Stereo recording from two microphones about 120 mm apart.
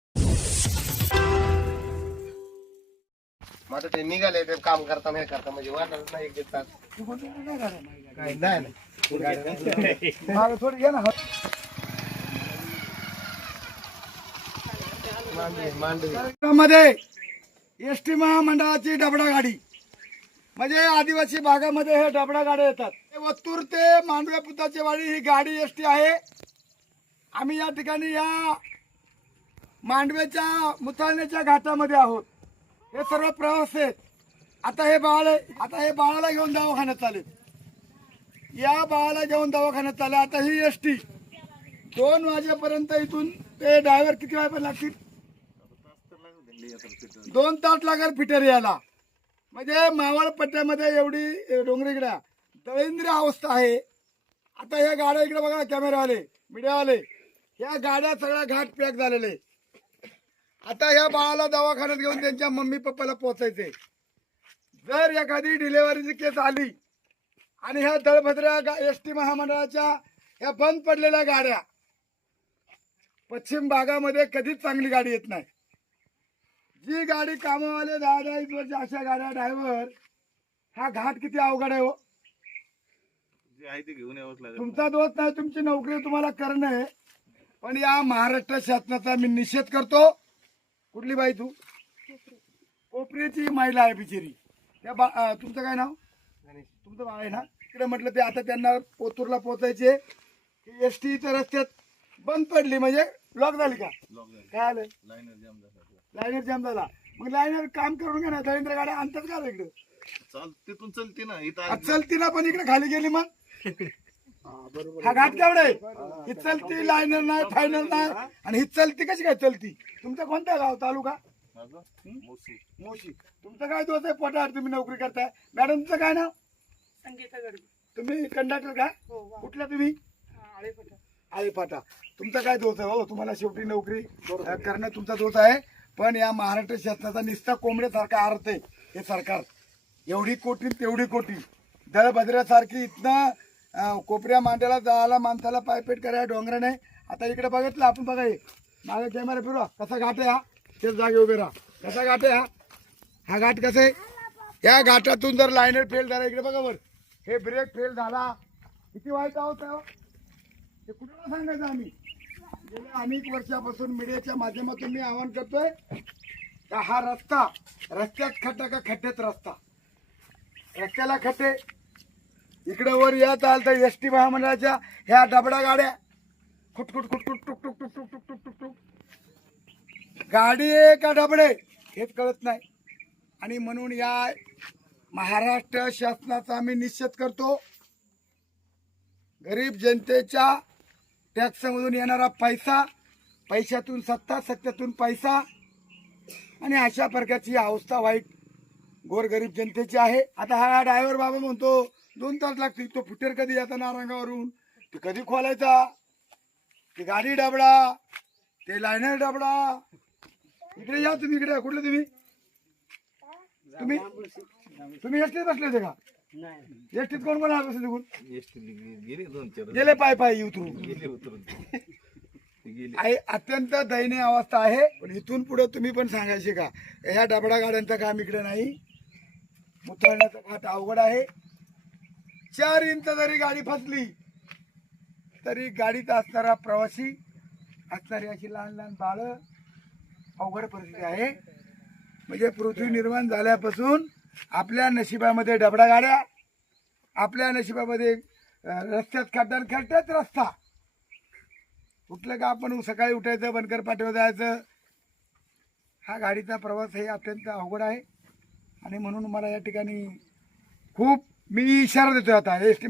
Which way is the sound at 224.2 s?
15° right (ahead or behind).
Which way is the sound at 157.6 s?
30° left (ahead or behind).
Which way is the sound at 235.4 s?
20° left (ahead or behind).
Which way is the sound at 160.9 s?
70° right (ahead or behind).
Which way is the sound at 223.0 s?
20° left (ahead or behind).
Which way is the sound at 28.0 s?
5° left (ahead or behind).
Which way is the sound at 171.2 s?
35° left (ahead or behind).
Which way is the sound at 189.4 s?
Centre (ahead or behind).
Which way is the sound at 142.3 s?
10° left (ahead or behind).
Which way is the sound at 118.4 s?
20° left (ahead or behind).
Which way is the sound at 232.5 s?
30° left (ahead or behind).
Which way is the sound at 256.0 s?
10° left (ahead or behind).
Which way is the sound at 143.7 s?
25° left (ahead or behind).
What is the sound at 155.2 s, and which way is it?
Speech, 80° left.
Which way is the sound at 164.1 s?
40° right (ahead or behind).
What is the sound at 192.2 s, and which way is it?
A man's voice, 5° left (ahead or behind).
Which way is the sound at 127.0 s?
35° right (ahead or behind).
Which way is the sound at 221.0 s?
20° right (ahead or behind).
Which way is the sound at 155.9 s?
80° left.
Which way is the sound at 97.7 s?
5° right (ahead or behind).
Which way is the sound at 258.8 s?
20° left (ahead or behind).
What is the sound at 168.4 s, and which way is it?
Speech, 60° left (ahead or behind).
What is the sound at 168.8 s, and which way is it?
Speech, 70° left (ahead or behind).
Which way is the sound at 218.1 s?
25° right (ahead or behind).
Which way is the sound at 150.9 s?
90° left.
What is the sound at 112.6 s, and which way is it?
Speech, 5° left (ahead or behind).